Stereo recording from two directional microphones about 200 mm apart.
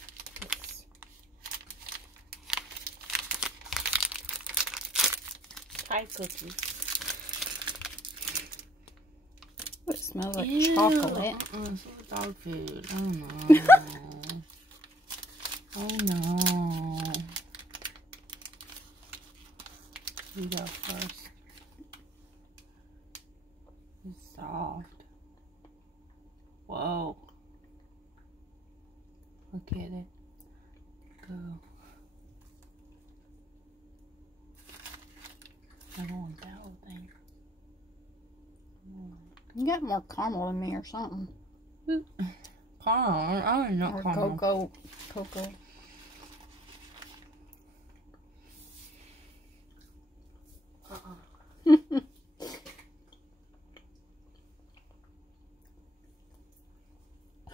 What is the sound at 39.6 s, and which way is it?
Speech, 15° left (ahead or behind).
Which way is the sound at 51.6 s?
20° left (ahead or behind).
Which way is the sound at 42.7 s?
50° right (ahead or behind).